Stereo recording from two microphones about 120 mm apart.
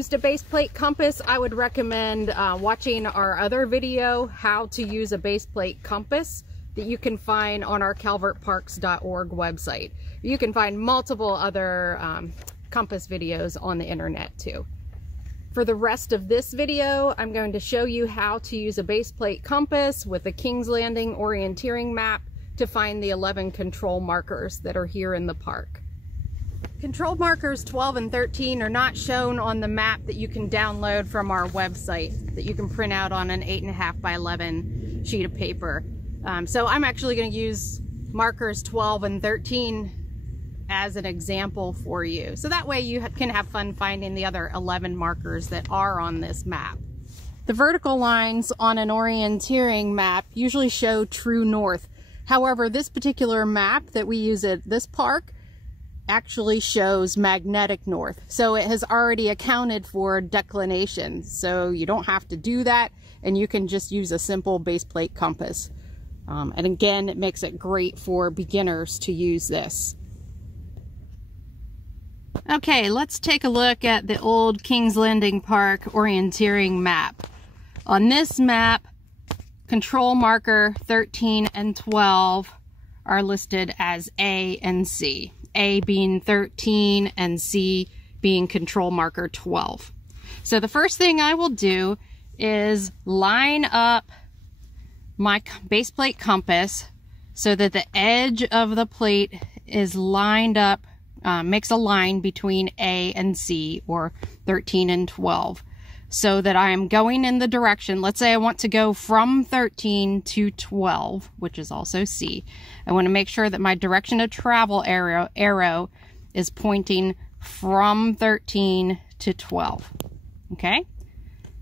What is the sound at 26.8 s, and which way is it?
Speech, 20° right (ahead or behind).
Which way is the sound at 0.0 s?
25° left (ahead or behind).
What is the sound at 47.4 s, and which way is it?
Speech, 30° right (ahead or behind).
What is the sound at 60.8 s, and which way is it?
Speech, 35° right (ahead or behind).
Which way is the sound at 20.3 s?
25° left (ahead or behind).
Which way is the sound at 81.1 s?
5° left (ahead or behind).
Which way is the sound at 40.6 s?
15° right (ahead or behind).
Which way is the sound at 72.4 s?
Centre (ahead or behind).